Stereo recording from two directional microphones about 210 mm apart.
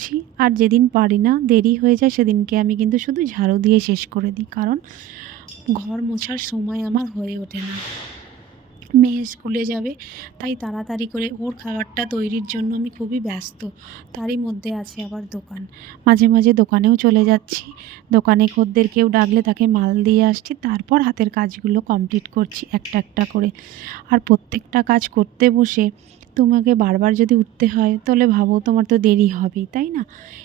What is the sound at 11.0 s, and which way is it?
A woman's voice, 40° right (ahead or behind).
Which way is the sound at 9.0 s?
40° right (ahead or behind).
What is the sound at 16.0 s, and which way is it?
A woman's voice, 45° right (ahead or behind).